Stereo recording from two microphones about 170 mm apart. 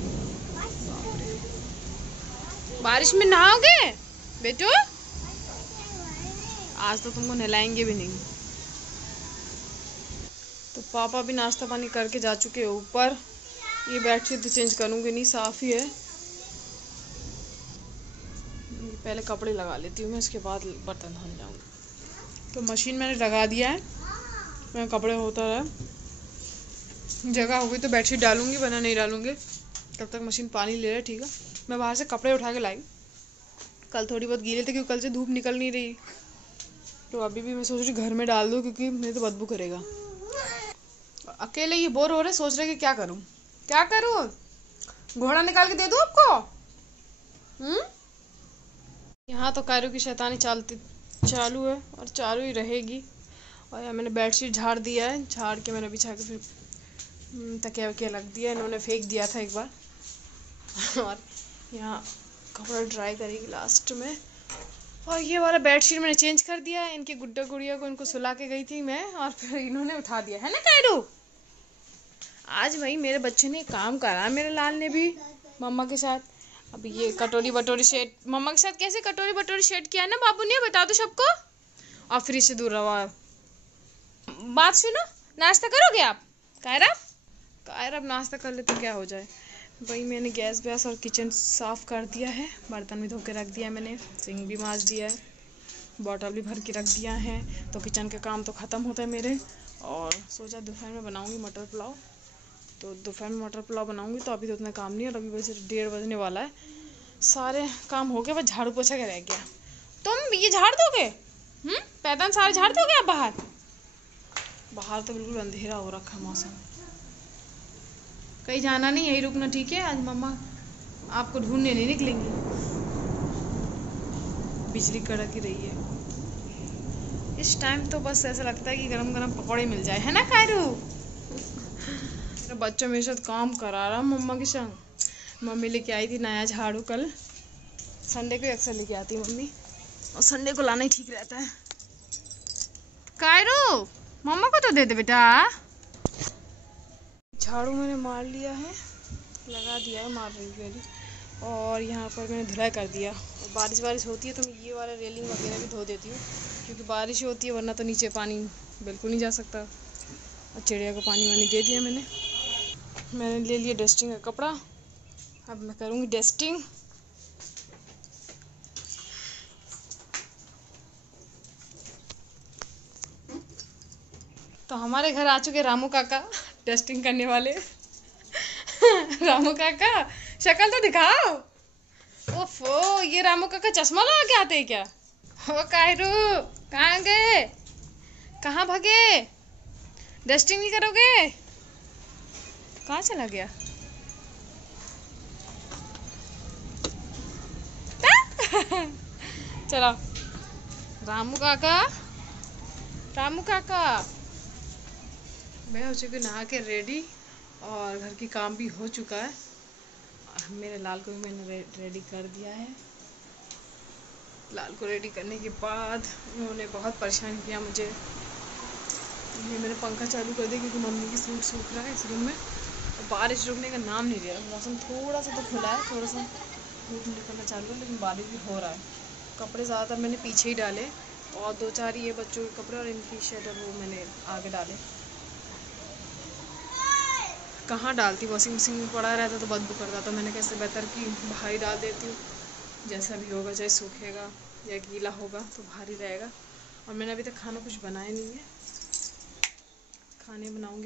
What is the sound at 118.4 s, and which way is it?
A woman's voice, 5° right (ahead or behind).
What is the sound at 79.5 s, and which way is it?
A woman's voice, 5° left (ahead or behind).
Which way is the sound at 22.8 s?
5° left (ahead or behind).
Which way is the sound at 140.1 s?
10° left (ahead or behind).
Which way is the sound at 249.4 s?
40° left (ahead or behind).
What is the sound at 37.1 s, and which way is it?
Speech, 10° left (ahead or behind).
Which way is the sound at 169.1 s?
10° left (ahead or behind).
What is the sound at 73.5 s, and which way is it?
A woman's voice, 25° left (ahead or behind).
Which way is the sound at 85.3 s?
Centre (ahead or behind).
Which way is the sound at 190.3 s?
5° left (ahead or behind).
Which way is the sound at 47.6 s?
20° left (ahead or behind).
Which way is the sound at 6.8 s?
10° left (ahead or behind).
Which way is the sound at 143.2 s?
10° left (ahead or behind).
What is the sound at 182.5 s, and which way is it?
A woman's voice, 5° right (ahead or behind).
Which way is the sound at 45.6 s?
15° left (ahead or behind).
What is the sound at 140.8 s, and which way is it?
Speech, 10° left (ahead or behind).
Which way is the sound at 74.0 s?
15° left (ahead or behind).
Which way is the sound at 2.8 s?
5° left (ahead or behind).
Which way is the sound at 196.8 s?
30° left (ahead or behind).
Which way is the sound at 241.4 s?
5° right (ahead or behind).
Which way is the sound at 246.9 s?
5° right (ahead or behind).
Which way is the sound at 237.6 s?
Centre (ahead or behind).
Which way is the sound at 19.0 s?
5° right (ahead or behind).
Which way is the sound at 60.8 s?
5° left (ahead or behind).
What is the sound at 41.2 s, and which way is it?
Speech, centre (ahead or behind).